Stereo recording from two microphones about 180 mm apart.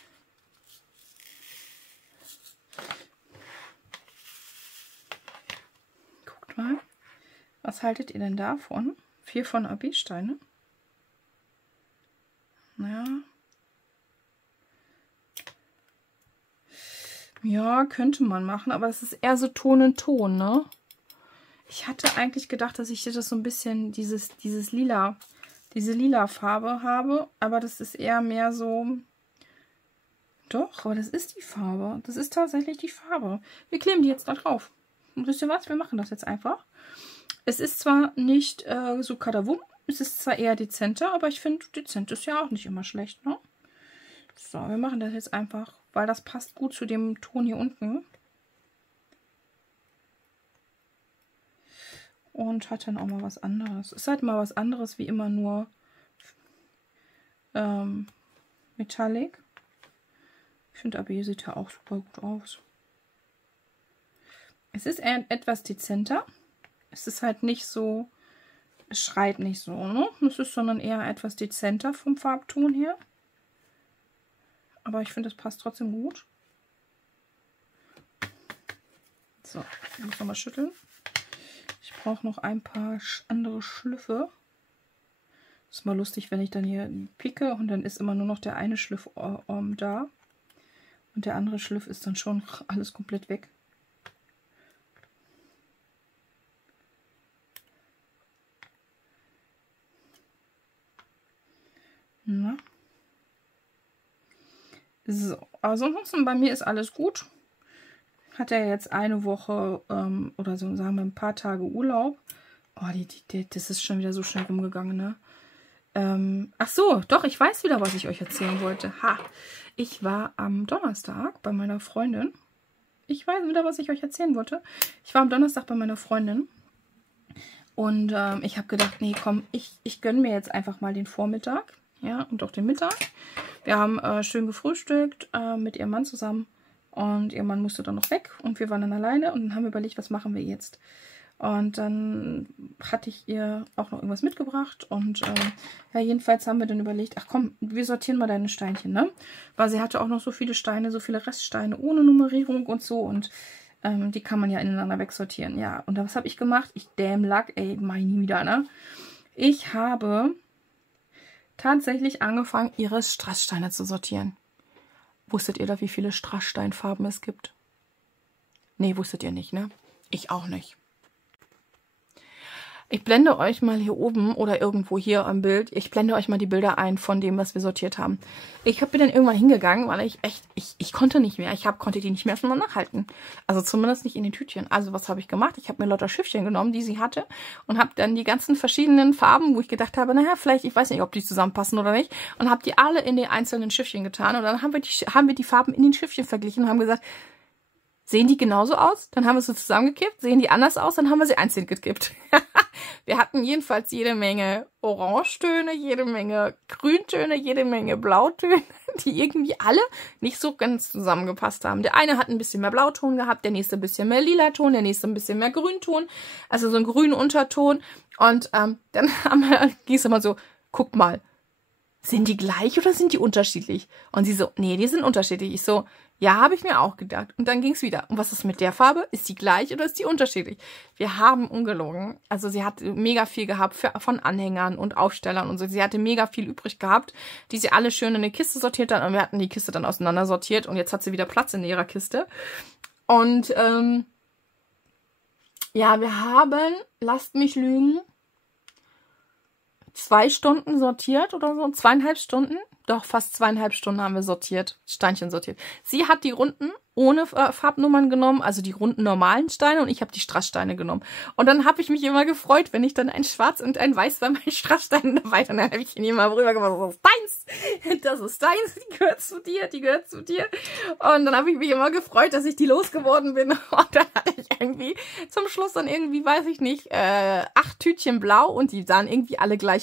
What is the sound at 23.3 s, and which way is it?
Speech, centre (ahead or behind).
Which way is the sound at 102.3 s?
Centre (ahead or behind).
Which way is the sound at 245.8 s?
20° left (ahead or behind).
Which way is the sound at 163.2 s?
15° right (ahead or behind).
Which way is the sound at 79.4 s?
Centre (ahead or behind).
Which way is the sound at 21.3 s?
Centre (ahead or behind).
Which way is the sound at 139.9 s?
10° right (ahead or behind).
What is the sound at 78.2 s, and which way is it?
Finger snapping, centre (ahead or behind).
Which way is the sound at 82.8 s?
Centre (ahead or behind).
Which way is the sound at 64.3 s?
5° left (ahead or behind).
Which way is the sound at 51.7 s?
Centre (ahead or behind).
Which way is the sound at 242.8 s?
15° left (ahead or behind).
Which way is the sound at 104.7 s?
Centre (ahead or behind).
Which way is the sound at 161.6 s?
5° right (ahead or behind).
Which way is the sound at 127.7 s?
15° right (ahead or behind).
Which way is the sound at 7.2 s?
Centre (ahead or behind).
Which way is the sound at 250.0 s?
15° left (ahead or behind).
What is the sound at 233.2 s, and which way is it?
Speech, centre (ahead or behind).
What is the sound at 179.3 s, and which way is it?
Speech, 20° right (ahead or behind).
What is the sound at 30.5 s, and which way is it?
Speech, 5° right (ahead or behind).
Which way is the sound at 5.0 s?
5° left (ahead or behind).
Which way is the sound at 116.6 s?
10° right (ahead or behind).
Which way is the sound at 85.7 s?
Centre (ahead or behind).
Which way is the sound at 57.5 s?
Centre (ahead or behind).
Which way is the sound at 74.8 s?
Centre (ahead or behind).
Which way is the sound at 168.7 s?
15° right (ahead or behind).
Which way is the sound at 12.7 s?
Centre (ahead or behind).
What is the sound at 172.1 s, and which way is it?
Speech, centre (ahead or behind).